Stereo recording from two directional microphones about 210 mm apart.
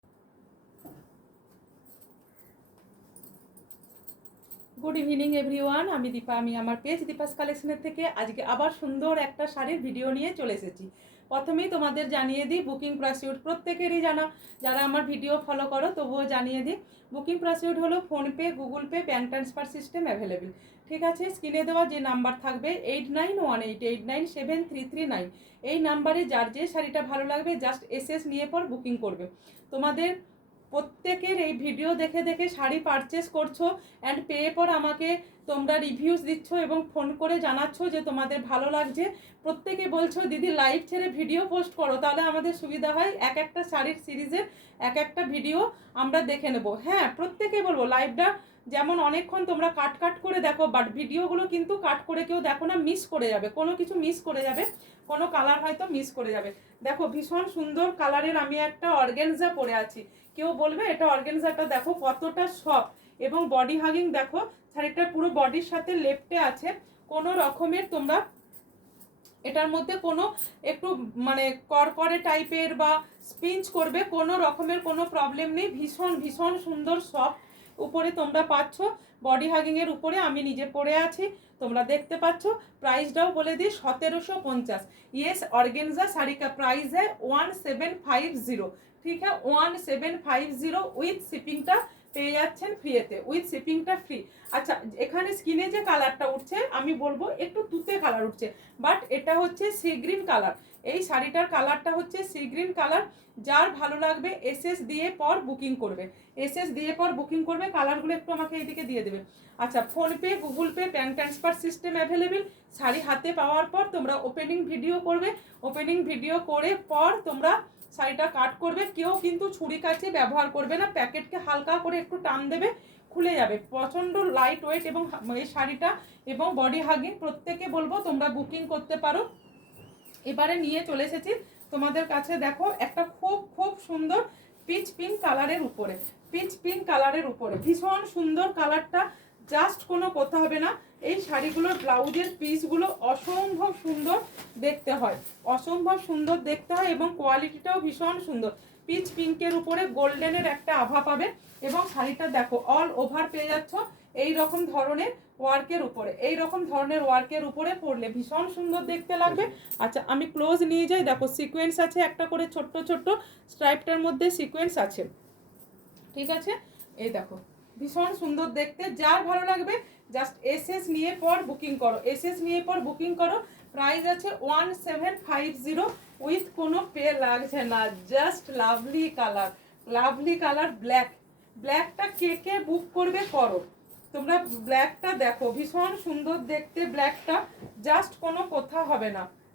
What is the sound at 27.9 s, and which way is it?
A woman's voice, 20° right (ahead or behind).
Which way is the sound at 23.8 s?
20° right (ahead or behind).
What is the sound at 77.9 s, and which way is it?
A woman's voice, 20° right (ahead or behind).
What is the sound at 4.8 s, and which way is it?
A woman's voice, 20° right (ahead or behind).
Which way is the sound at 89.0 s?
15° right (ahead or behind).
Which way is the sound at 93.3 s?
15° right (ahead or behind).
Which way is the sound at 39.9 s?
20° right (ahead or behind).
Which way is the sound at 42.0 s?
20° right (ahead or behind).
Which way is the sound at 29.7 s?
20° right (ahead or behind).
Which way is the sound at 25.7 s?
20° right (ahead or behind).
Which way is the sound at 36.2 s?
20° right (ahead or behind).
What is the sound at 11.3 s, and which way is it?
A woman's voice, 20° right (ahead or behind).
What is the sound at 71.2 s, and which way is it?
A woman's voice, 20° right (ahead or behind).